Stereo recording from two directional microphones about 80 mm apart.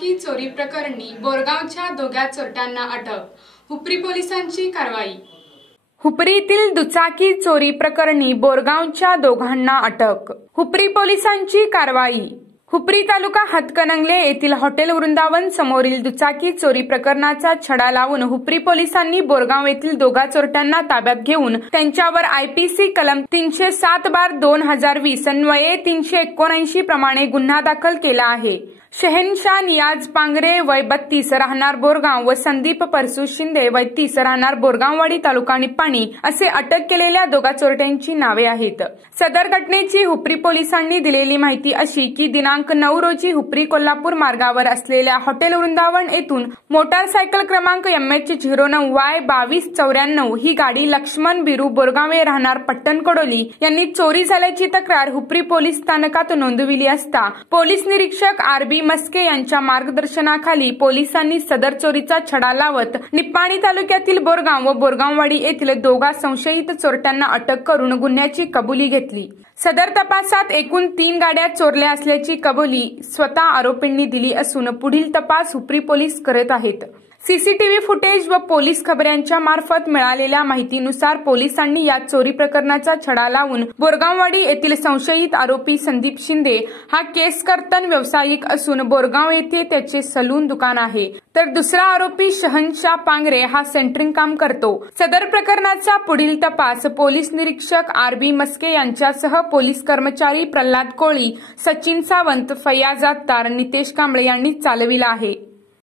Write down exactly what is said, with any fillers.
की चोरी प्रकरणी बोरगावच्या दोघ्या चोरट्यांना अटक, हुपरी पोलिसांची कारवाई। हुपरीतील दुचाकी चोरी प्रकरणी बोरगावच्या दोघांना अटक, हुपरी पोलिसांची कारवाई। हुपरी तालुका हातकणंगले येथील हॉटेल वृंदावन समोरील दुचाकी चोरी प्रकरणाचा छडा लावून हुपरी पोलिसांनी बोरगाव येथील दोघा चोरट्यांना ताब्यात घेऊन त्यांच्यावर आयपीसी कलम तीनशे सात बार दोन हजार वीस अन्वये तीनशे एकोणऐंशी प्रमाणे गुन्हा दाखल केला आहे। शहनशाह नियाज पांगरे वय बत्तीस राहणार बोरगाव व संदीप परसू शिंदे वय तीस राहणार बोरगाववाडी तालुका निपाणी असे अटक केलेल्या दोघा चोरट्यांची नावे आहेत। सदर घटनेची हुपरी पोलिसांनी दिलेली माहिती अशी की दिनांक नऊ रोजी हुपरी कोल्हापूर मार्गावर असलेल्या हॉटेल वृंदावन येथून मोटारसायकल क्रमांक एम एच झिरो नऊ वाय बावीस चौऱ्याण्णव ही गाडी लक्ष्मण बिरू बोरगावे राहणार पट्टणकडोली यांनी चोरी झाल्याची तक्रार हुपरी पोलीस स्थानकात नोंदविली असता पोलीस निरीक्षक आर बी मस्के यांच्या मार्गदर्शनाखाली पोलिसांनी सदर चोरीचा छडा लावत निपाणी तालुक्यातील बोरगाव व बोरगाववाडी येथील दोघा संशयित चोरट्यांना अटक करून गुन्ह्याची कबुली घेतली। सदर तपासात एकूण तीन गाड्या चोरल्या असल्याची कबुली स्वतः आरोपींनी दिली असून पुढील तपास हुपरी पोलीस करत आहेत। सीसीटीव्ही फुटेज व पोलीस खबऱ्यांच्या मार्फत मिळालेल्या माहितीनुसार पोलिसांनी या चोरी प्रकरणाचा छडा लावून बोरगाववाडी येथील संशयित आरोपी संदीप शिंदे हा केस कर्तन व्यावसायिक असून बोरगाव येथे त्याचे सलून दुकान आहे, तर दुसरा आरोपी शहनशाह पांगरे हा सेंटरिंग काम करतो। सदर प्रकरणाचा पुढील तपास पोलीस निरीक्षक आर बी मस्के यांच्यासह पोलीस कर्मचारी प्रल्हाद कोळी, सचिन सावंत, फैयाज अत्तार, नितेश कांबळे यांनी चालविला आहे।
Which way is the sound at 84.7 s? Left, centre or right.
Left.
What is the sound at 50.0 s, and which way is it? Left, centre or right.
A woman's voice, left.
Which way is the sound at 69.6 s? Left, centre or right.
Left.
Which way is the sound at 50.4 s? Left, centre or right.
Left.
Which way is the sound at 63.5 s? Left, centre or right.
Left.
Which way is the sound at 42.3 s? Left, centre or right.
Left.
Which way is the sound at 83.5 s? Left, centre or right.
Left.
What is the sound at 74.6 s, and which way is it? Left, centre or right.
A woman's voice, left.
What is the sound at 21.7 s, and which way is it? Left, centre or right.
A woman's voice, left.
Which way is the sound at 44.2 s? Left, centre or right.
Left.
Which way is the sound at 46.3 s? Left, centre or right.
Left.